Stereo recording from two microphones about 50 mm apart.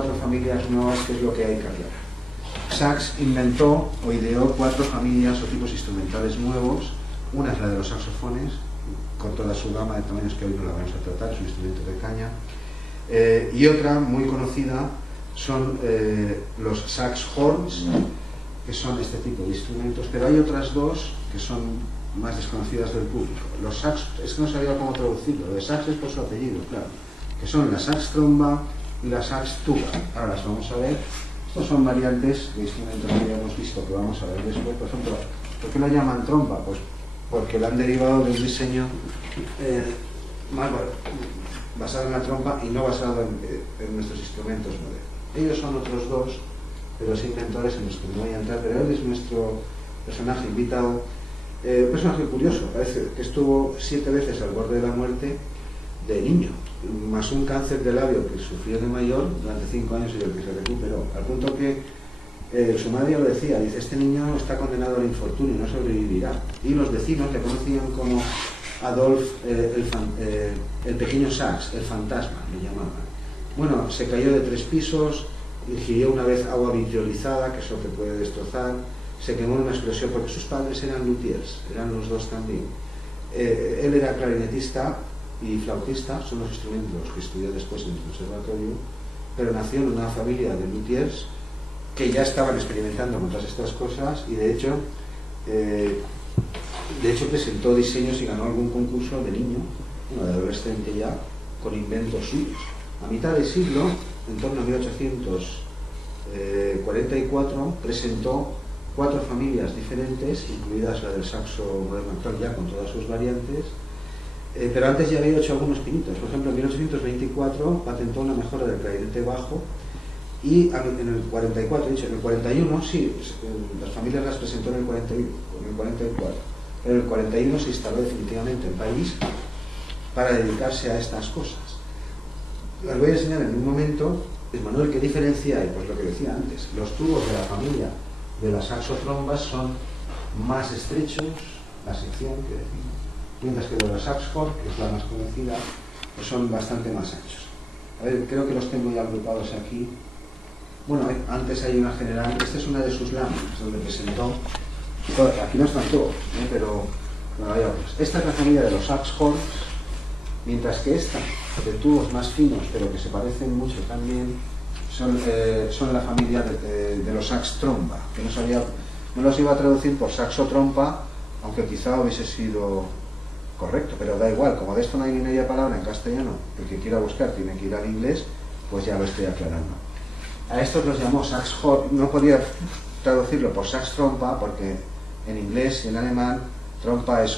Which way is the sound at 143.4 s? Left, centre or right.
Centre.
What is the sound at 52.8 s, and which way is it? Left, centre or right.
A man's voice, centre.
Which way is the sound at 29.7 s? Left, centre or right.
Centre.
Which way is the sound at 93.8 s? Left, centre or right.
Centre.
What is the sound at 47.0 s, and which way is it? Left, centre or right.
A man's voice, centre.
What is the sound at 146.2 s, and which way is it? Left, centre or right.
Speech, centre.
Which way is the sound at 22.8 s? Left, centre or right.
Centre.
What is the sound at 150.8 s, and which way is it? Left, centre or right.
Speech, centre.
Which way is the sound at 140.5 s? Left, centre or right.
Centre.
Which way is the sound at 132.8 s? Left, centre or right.
Centre.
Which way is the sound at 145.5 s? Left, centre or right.
Centre.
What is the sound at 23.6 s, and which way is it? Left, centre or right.
A man's voice, centre.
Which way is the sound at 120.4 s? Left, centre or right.
Centre.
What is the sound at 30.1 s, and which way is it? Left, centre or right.
Speech, centre.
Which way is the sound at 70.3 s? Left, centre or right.
Centre.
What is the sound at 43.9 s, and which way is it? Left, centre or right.
A man's voice, centre.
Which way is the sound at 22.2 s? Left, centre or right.
Centre.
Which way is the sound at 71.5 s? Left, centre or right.
Centre.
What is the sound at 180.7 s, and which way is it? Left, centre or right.
A man's voice, centre.